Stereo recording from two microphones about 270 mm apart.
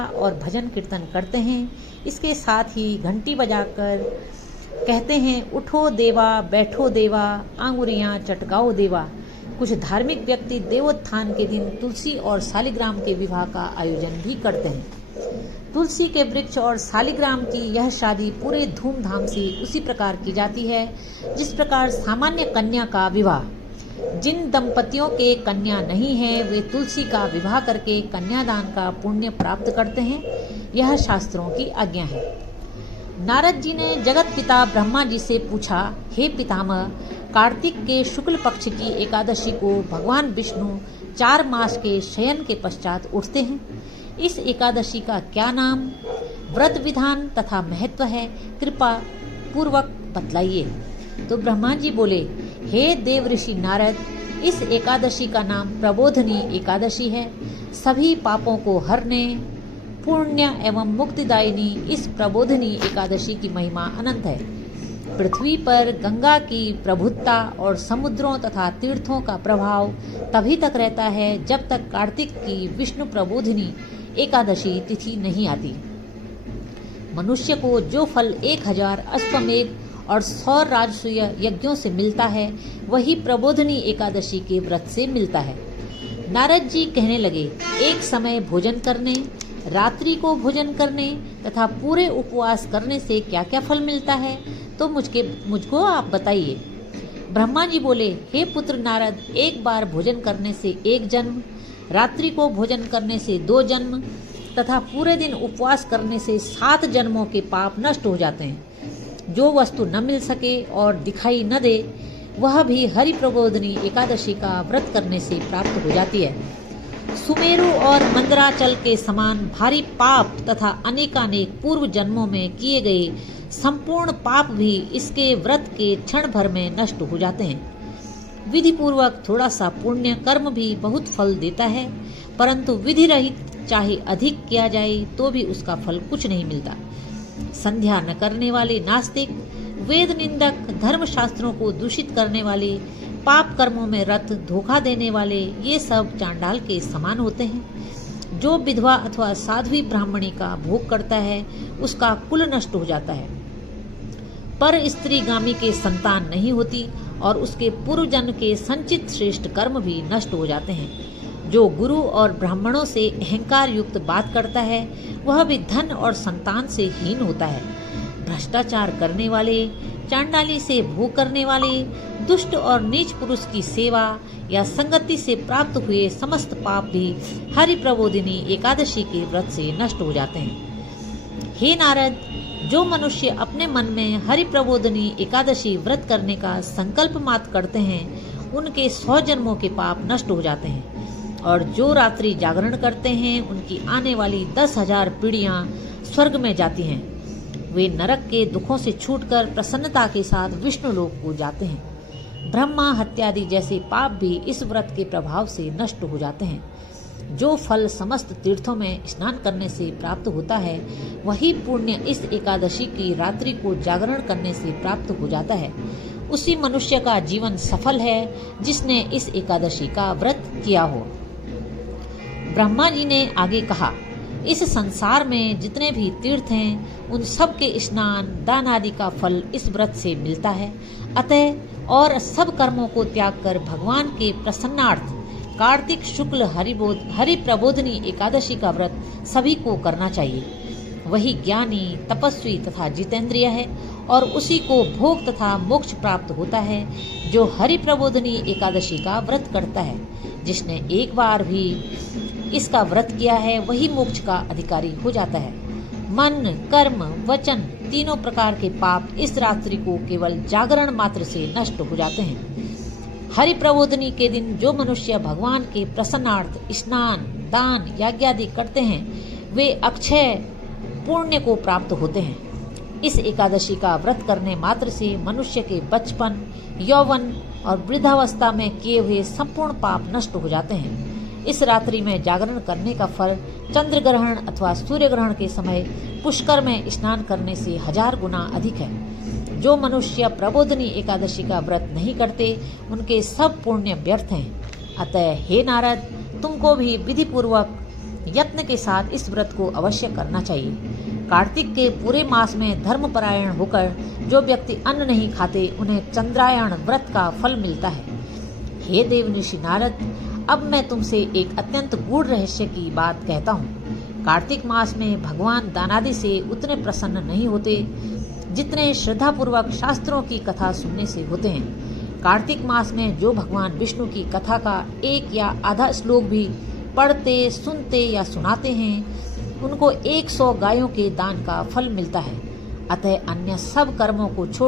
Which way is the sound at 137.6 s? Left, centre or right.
Centre.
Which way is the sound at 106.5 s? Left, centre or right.
Centre.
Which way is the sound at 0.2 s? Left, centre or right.
Centre.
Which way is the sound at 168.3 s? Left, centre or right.
Centre.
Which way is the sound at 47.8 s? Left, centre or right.
Centre.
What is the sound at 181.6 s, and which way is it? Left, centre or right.
A woman's voice, centre.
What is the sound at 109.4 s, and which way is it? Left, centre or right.
A woman's voice, centre.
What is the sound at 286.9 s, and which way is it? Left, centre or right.
A woman's voice, centre.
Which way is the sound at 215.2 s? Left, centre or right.
Centre.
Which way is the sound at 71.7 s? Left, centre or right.
Centre.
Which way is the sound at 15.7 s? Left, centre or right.
Centre.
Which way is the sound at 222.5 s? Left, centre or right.
Centre.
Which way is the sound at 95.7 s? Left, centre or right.
Centre.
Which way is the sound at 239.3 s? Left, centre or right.
Centre.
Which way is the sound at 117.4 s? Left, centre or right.
Centre.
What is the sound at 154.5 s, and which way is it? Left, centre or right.
A woman's voice, centre.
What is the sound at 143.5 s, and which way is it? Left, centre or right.
A woman's voice, centre.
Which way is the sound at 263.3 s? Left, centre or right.
Centre.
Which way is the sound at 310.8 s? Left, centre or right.
Centre.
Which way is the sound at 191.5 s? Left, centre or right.
Centre.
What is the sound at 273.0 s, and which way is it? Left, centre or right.
A woman's voice, centre.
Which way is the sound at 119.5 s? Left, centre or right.
Centre.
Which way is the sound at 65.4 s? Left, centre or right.
Centre.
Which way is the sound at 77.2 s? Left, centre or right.
Centre.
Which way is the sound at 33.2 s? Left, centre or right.
Centre.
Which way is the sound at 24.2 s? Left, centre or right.
Centre.